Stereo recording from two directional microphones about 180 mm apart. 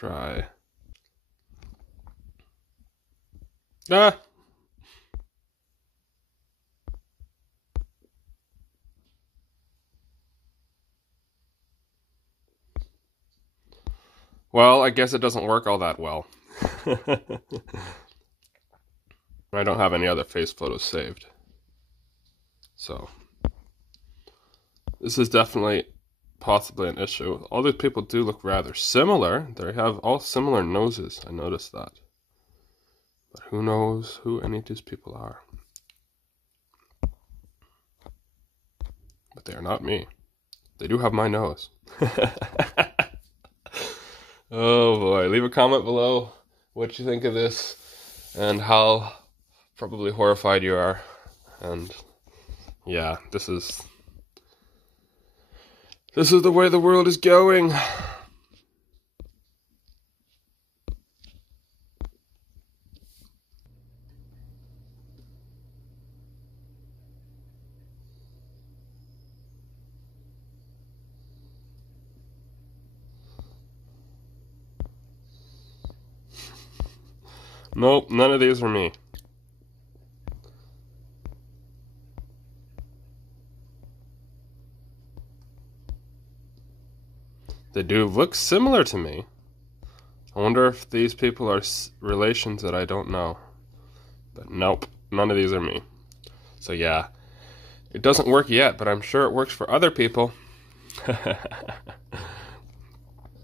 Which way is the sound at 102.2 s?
10° left (ahead or behind).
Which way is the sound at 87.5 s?
15° left (ahead or behind).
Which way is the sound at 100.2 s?
5° left (ahead or behind).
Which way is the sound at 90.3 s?
5° left (ahead or behind).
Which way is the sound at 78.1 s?
20° left (ahead or behind).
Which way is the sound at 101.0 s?
10° left (ahead or behind).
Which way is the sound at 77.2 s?
20° left (ahead or behind).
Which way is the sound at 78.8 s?
25° left (ahead or behind).